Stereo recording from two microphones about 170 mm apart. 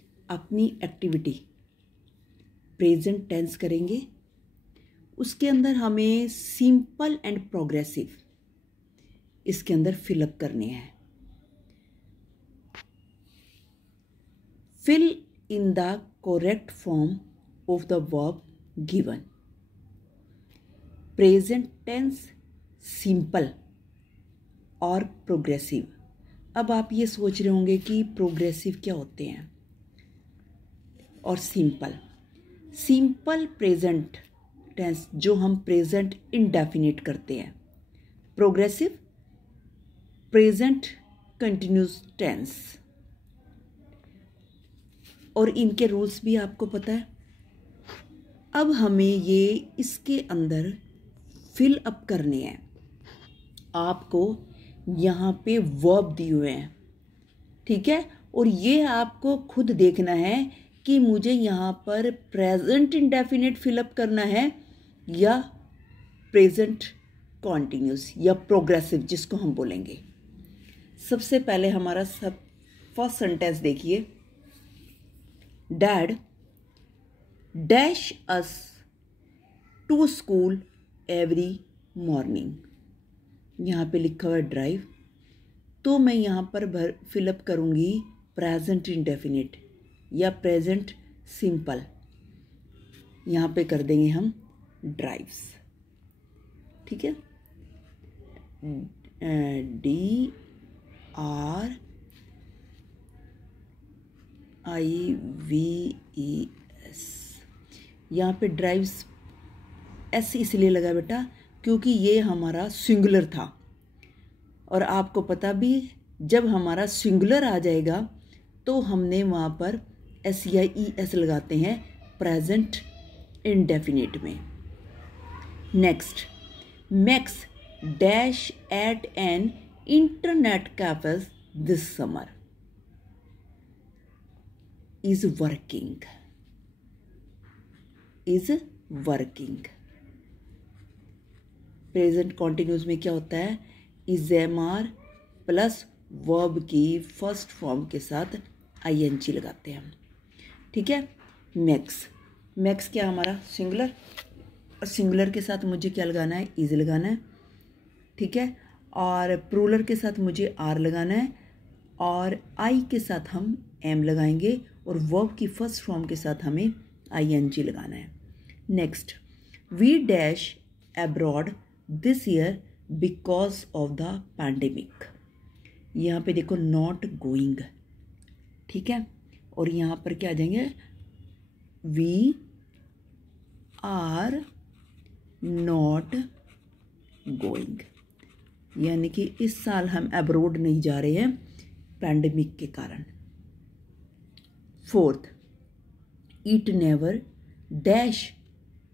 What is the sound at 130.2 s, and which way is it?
Speech, 5° left (ahead or behind).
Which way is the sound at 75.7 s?
Centre (ahead or behind).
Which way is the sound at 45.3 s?
Centre (ahead or behind).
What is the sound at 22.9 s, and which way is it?
A woman's voice, centre (ahead or behind).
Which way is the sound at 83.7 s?
Centre (ahead or behind).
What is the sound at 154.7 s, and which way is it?
A woman's voice, centre (ahead or behind).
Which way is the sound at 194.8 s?
Centre (ahead or behind).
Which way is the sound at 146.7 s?
20° right (ahead or behind).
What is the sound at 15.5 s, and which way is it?
Speech, centre (ahead or behind).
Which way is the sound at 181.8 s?
10° right (ahead or behind).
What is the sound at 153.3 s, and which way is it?
Speech, 5° left (ahead or behind).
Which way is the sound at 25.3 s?
Centre (ahead or behind).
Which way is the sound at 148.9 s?
20° right (ahead or behind).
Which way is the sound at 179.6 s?
10° right (ahead or behind).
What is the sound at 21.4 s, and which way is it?
A woman's voice, centre (ahead or behind).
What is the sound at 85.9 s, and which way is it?
Speech, centre (ahead or behind).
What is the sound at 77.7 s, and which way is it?
Speech, centre (ahead or behind).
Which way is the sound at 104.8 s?
20° right (ahead or behind).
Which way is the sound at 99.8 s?
25° right (ahead or behind).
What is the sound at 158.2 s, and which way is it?
A woman's voice, centre (ahead or behind).